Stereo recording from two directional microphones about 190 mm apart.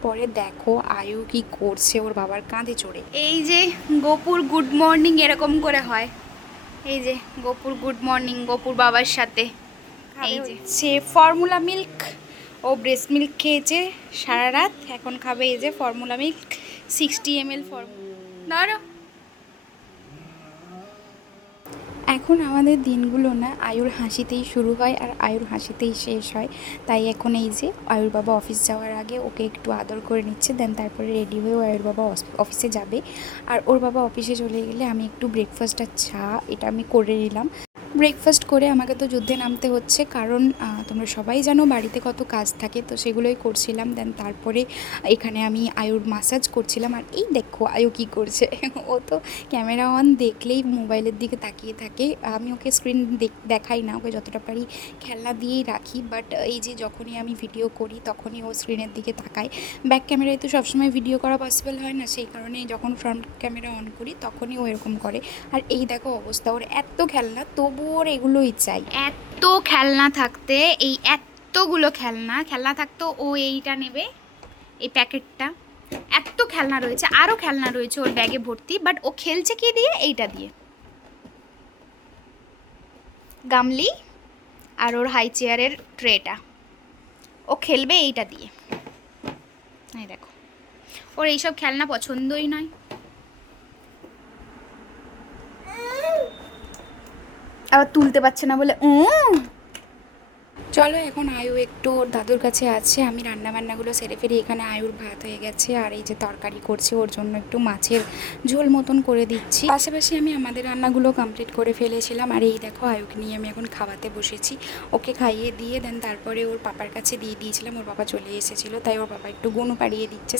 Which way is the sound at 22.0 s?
45° left (ahead or behind).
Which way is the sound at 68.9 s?
10° right (ahead or behind).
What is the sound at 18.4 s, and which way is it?
Speech, 10° right (ahead or behind).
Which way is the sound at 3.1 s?
10° right (ahead or behind).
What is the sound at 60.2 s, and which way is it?
A woman's voice, 45° left (ahead or behind).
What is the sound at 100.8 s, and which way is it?
A woman's voice, 55° left (ahead or behind).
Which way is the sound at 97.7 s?
20° left (ahead or behind).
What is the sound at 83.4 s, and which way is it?
A woman's voice, 10° left (ahead or behind).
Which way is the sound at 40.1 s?
40° left (ahead or behind).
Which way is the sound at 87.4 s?
15° left (ahead or behind).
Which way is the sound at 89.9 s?
Centre (ahead or behind).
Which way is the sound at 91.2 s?
Centre (ahead or behind).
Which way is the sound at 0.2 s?
55° left (ahead or behind).